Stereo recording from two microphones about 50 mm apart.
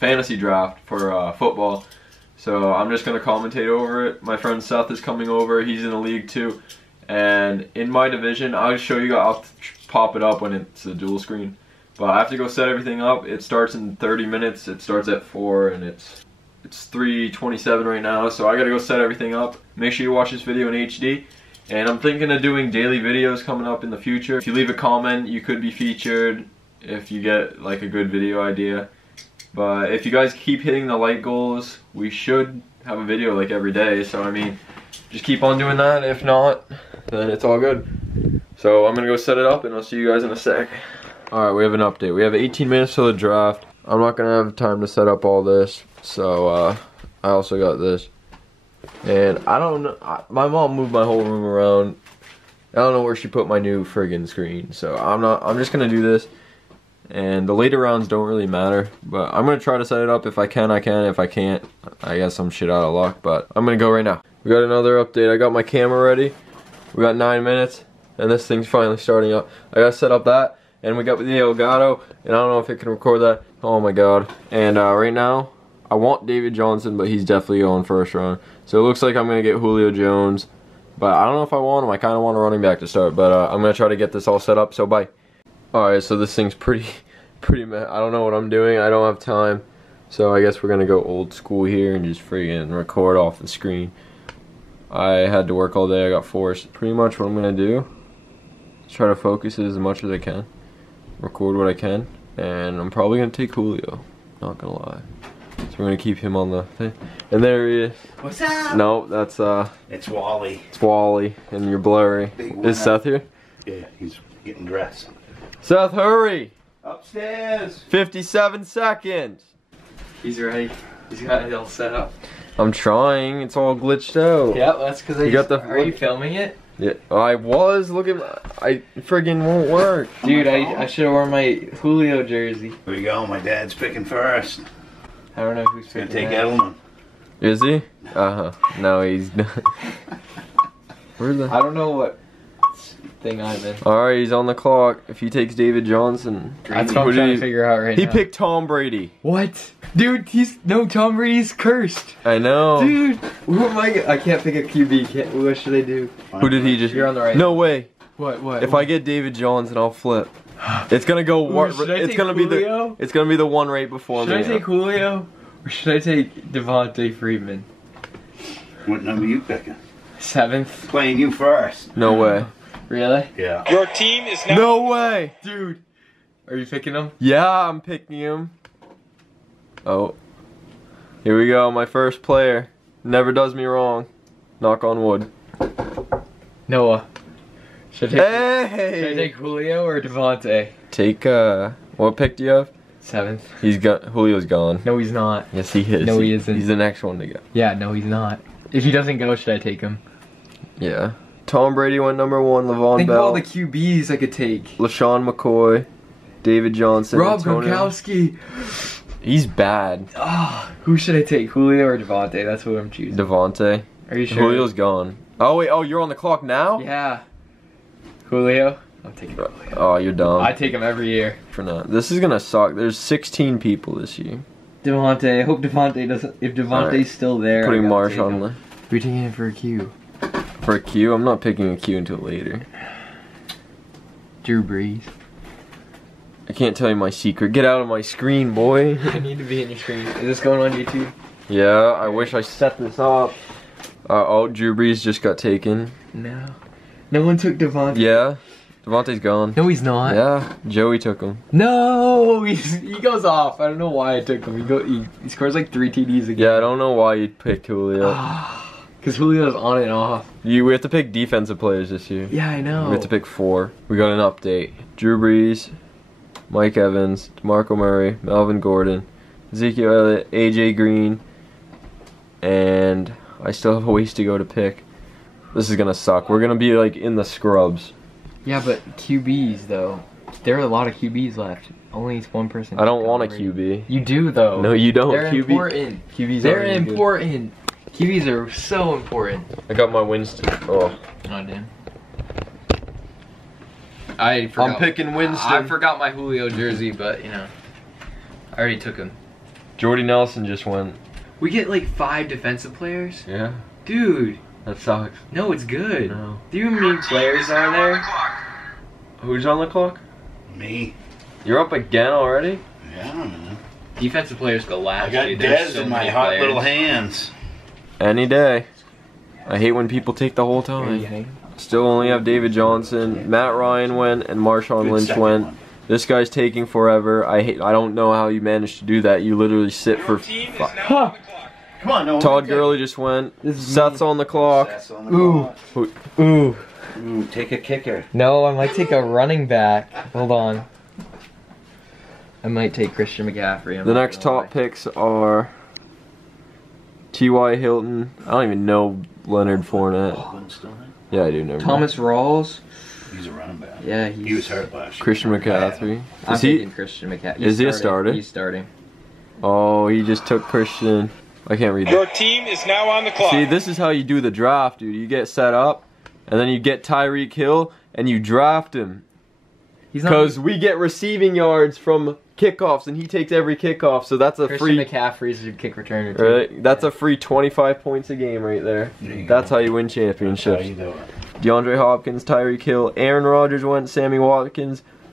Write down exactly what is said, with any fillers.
fantasy draft for uh, football. So I'm just going to commentate over it. My friend Seth is coming over. He's in the league too. And in my division, I'll show you, I'll pop it up when it's a dual screen. But I have to go set everything up. It starts in thirty minutes. It starts at four and it's it's three twenty-seven right now. So I got to go set everything up. Make sure you watch this video in H D. And I'm thinking of doing daily videos coming up in the future. If you leave a comment, you could be featured if you get like a good video idea. But if you guys keep hitting the like goals, we should have a video like every day. So I mean, just keep on doing that. If not, then it's all good. So I'm gonna go set it up and I'll see you guys in a sec. Alright, we have an update. We have eighteen minutes till the draft. I'm not gonna have time to set up all this. So uh, I also got this. And I don't know, I, my mom moved my whole room around. I don't know where she put my new friggin' screen. So I'm not, I'm just gonna do this. And the later rounds don't really matter, but I'm going to try to set it up. If I can, I can. If I can't, I guess I'm shit out of luck, but I'm going to go right now. We got another update. I got my camera ready. We got nine minutes, and this thing's finally starting up. I got to set up that, and we got the Elgato, and I don't know if it can record that. Oh my god. And uh, right now, I want David Johnson, but he's definitely going first round. So it looks like I'm going to get Julio Jones, but I don't know if I want him. I kind of want a running back to start, but uh, I'm going to try to get this all set up, so bye. Alright, so this thing's pretty, pretty meh. I don't know what I'm doing. I don't have time. So I guess we're going to go old school here and just friggin' record off the screen. I had to work all day. I got forced. Pretty much what I'm going to do is try to focus it as much as I can. Record what I can. And I'm probably going to take Julio. Not going to lie. So we're going to keep him on the thing. And there he is. What's up? No, that's, uh... It's Wally. It's Wally. And you're blurry. Is Seth here? Yeah, he's getting dressed. Seth, hurry! Upstairs! fifty-seven seconds! He's ready. He's got it all set up. I'm trying. It's all glitched out. Yeah, that's because I you just, got the. Are you filming it? Yeah, I was. Look at my. I friggin' won't work. Dude, I, I should have worn my Julio jersey. Here we go. My dad's picking first. I don't know who's picking. Gonna take that. Edelman. Is he? Uh huh. No, he's not. Where's the. I don't know what thing I'm in. Alright, he's on the clock. If he takes David Johnson. That's what I'm trying to figure out right now. He picked Tom Brady. What? Dude, he's no Tom Brady's cursed. I know. Dude, who am I? I can't pick a Q B. Can't, what should I do? Who did he just? You're on the right. No way. What? What? If what? I get David Johnson, I'll flip. It's gonna go. Ooh, it's gonna Julio? be the. It's gonna be the one right before should me. Should I take Julio or should I take Devontae Freeman? What number are you picking? Seventh. Playing you first. No way. Really? Yeah. Your team is now. No way, dude. Are you picking him? Yeah, I'm picking him. Oh, here we go. My first player. Never does me wrong. Knock on wood. Noah. Should I take, hey. should I take Julio or Devontae? Take uh, what pick do you have? Seventh. He's got Julio's gone. No, he's not. Yes, he is. No, he, he isn't. He's the next one to go. Yeah, no, he's not. If he doesn't go, should I take him? Yeah. Tom Brady went number one. Le'Veon Think Bell. Think of all the Q Bs I could take. LaShawn McCoy, David Johnson, Rob Antonio. Gronkowski. He's bad. Oh, who should I take? Julio or Devontae? That's who I'm choosing. Devontae. Are you sure? Julio's gone. Oh wait. Oh, you're on the clock now? Yeah. Julio. I'm taking Julio. Oh, you're dumb. I take him every year. For now. This is gonna suck. There's sixteen people this year. Devontae. I hope Devontae doesn't. If Devontae's right. still there. Putting Marsh on the. We're taking it for a Q. For a Q? I'm not picking a Q until later. Drew Brees. I can't tell you my secret. Get out of my screen, boy. I need to be in your screen. Is this going on YouTube? Yeah, I wish I set this up. Uh, oh, Drew Brees just got taken. No. No one took Devontae. Yeah. Devontae's gone. No, he's not. Yeah. Joey took him. No! He's, he goes off. I don't know why I took him. He, go, he, he scores like three T Ds again. Yeah, I don't know why you picked Julio. Because Julio's on and off. You, we have to pick defensive players this year. Yeah, I know. We have to pick four. We got an update. Drew Brees, Mike Evans, DeMarco Murray, Melvin Gordon, Ezekiel Elliott, A J Green, and I still have a ways to go to pick. This is gonna suck. We're gonna be like in the scrubs. Yeah, but Q Bs though. There are a lot of Q Bs left. Only one person. I don't want a Q B. You do though. No, you don't. They're Q B. important. Q Bs They're important. Good. Q Bs are so important. I got my Winston. Oh. Oh damn. I forgot. I'm picking Winston. I forgot my Julio jersey, but you know, I already took him. Jordy Nelson just went. We get like five defensive players? Yeah. Dude. That sucks. No, it's good. No. Do you know how many players are there? Who's on the clock? Me. You're up again already? Yeah, I don't know. Defensive players go last. I got Dez so in my hot players. little hands. Any day. I hate when people take the whole time. Still only have David Johnson. Matt Ryan went and Marshawn Good Lynch went. One. This guy's taking forever. I hate. I don't know how you managed to do that. You literally sit for. Huh. Come on, no. Todd Gurley just went. Seth's on the clock. On the Ooh. Clock. Ooh. Ooh. Take a kicker. No, I might take a running back. Hold on. I might take Christian McCaffrey. I'm the next top picks are T Y Hilton. I don't even know Leonard Fournette. Yeah, I do know. Thomas Rawls. He's a running back. Yeah, he's, he was hurt last year. Christian McCaffrey. I'm is he? Christian McCaffrey. Is he a starter? He's starting. Oh, he just took Christian. I can't read that. Your team is now on the clock. See, this is how you do the draft, dude. You get set up, and then you get Tyreek Hill, and you draft him. Because we get receiving yards from kickoffs, and he takes every kickoff, so that's a Christian free... Christian McCaffrey's a kick returner, too. Right? That's yeah. a free twenty-five points a game right there. there that's go. how you win championships. You DeAndre Hopkins, Tyreek Hill, Aaron Rodgers went, Sammy Watkins,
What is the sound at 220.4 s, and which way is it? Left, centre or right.
Speech, centre.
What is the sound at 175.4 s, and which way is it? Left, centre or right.
Speech, centre.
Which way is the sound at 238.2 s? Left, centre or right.
Centre.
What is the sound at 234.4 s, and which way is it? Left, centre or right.
Speech, centre.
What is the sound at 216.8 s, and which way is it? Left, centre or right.
Speech, centre.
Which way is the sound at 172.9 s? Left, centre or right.
Centre.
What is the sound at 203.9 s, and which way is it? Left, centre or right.
Speech, centre.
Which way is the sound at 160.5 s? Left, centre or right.
Centre.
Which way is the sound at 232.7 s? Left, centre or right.
Centre.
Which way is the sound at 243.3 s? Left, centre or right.
Left.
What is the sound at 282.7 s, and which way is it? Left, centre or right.
Speech, centre.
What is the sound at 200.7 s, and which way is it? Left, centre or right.
Speech, centre.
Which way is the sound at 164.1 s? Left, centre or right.
Centre.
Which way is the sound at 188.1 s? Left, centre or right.
Centre.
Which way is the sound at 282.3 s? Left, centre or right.
Centre.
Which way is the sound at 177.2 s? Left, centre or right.
Centre.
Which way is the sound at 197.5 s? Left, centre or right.
Left.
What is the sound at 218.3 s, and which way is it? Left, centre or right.
Speech, centre.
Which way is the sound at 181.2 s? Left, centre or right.
Centre.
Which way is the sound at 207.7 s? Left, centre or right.
Centre.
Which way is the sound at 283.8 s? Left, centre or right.
Left.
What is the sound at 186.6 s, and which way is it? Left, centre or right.
Speech, centre.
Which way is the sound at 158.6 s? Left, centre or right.
Centre.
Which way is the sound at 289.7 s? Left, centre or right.
Centre.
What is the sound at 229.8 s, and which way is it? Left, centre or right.
Speech, centre.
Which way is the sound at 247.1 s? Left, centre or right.
Centre.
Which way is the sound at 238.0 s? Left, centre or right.
Centre.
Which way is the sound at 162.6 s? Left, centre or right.
Centre.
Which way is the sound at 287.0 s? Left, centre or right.
Centre.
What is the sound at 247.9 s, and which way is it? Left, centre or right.
Speech, centre.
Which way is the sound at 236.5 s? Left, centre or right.
Centre.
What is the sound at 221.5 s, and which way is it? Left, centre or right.
Speech, centre.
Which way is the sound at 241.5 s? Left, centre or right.
Centre.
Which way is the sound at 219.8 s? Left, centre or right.
Centre.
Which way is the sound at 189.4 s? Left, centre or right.
Centre.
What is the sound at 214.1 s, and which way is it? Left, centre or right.
Speech, centre.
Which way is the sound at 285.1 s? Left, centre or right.
Left.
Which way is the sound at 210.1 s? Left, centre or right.
Centre.